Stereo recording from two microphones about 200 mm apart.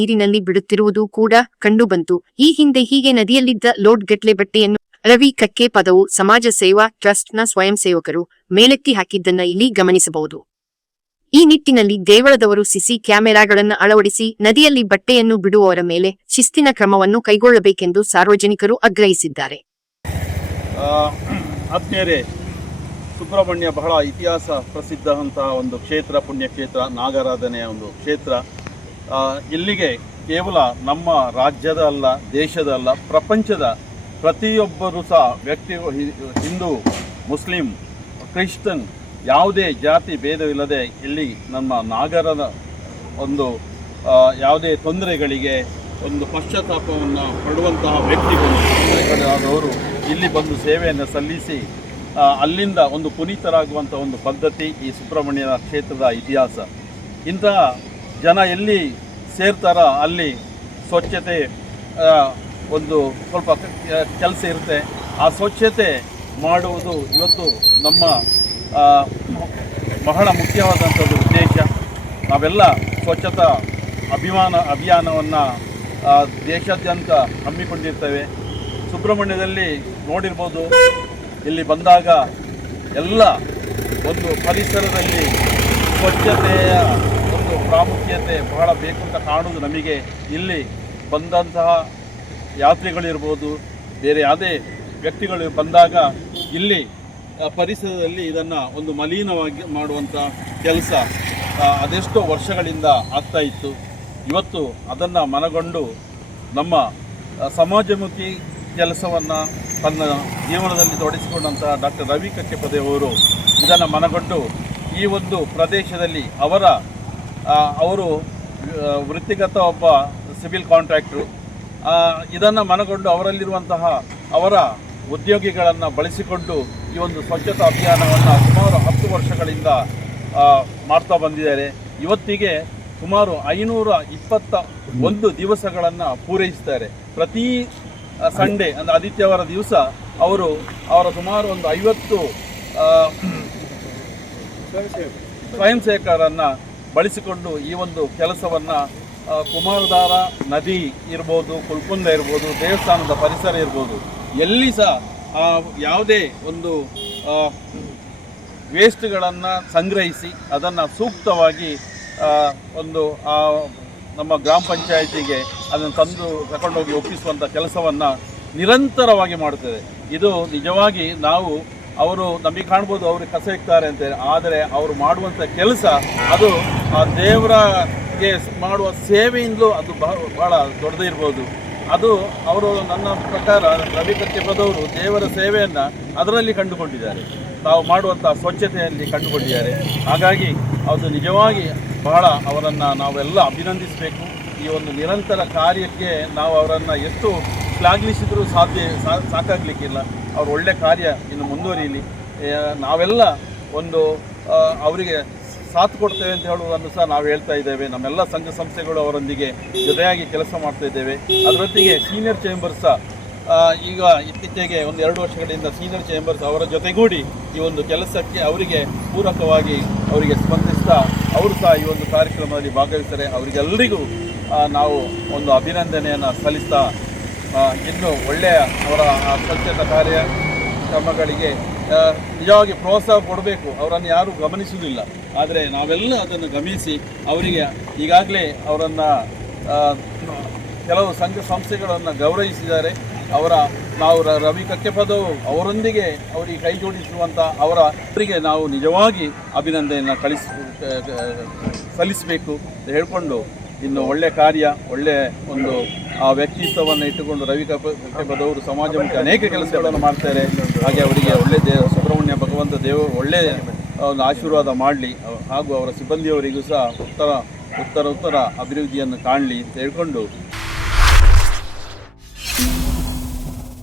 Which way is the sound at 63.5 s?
15° right (ahead or behind).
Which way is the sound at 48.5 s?
35° left (ahead or behind).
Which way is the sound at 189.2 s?
55° left (ahead or behind).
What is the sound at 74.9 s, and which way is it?
Speech, 10° right (ahead or behind).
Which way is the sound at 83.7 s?
65° left (ahead or behind).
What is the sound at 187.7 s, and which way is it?
Speech, 10° right (ahead or behind).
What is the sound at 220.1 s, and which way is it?
Speech, 25° right (ahead or behind).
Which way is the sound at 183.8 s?
40° left (ahead or behind).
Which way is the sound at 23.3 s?
10° right (ahead or behind).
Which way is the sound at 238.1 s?
25° right (ahead or behind).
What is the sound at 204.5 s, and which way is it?
Speech, 15° right (ahead or behind).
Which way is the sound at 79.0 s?
10° right (ahead or behind).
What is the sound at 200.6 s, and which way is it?
Speech, 15° right (ahead or behind).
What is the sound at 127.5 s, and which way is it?
Speech, 60° left (ahead or behind).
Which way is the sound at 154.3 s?
35° right (ahead or behind).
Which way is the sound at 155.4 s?
50° right (ahead or behind).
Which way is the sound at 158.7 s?
20° right (ahead or behind).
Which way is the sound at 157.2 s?
45° right (ahead or behind).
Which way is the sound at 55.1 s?
10° right (ahead or behind).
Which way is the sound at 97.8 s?
45° right (ahead or behind).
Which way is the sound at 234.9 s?
40° right (ahead or behind).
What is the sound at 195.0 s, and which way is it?
Speech, 10° right (ahead or behind).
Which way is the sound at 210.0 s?
10° right (ahead or behind).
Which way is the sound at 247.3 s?
15° right (ahead or behind).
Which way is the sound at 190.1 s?
10° right (ahead or behind).